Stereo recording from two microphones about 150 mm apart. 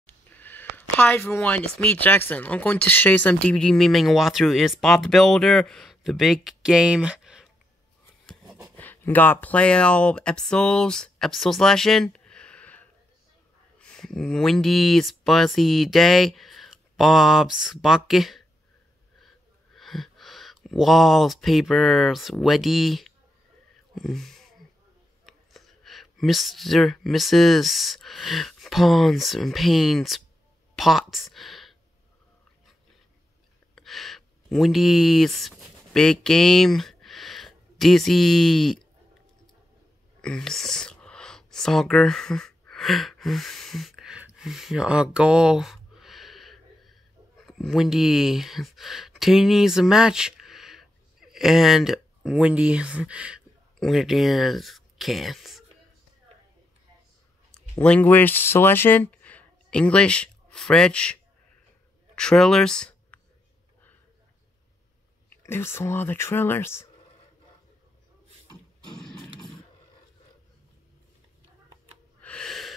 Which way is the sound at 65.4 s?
15° left (ahead or behind).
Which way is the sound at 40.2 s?
5° left (ahead or behind).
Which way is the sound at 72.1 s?
5° left (ahead or behind).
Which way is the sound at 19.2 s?
Centre (ahead or behind).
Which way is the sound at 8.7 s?
10° left (ahead or behind).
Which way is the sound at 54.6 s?
Centre (ahead or behind).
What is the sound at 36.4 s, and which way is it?
Speech, 5° left (ahead or behind).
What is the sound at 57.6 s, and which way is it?
Speech, 10° left (ahead or behind).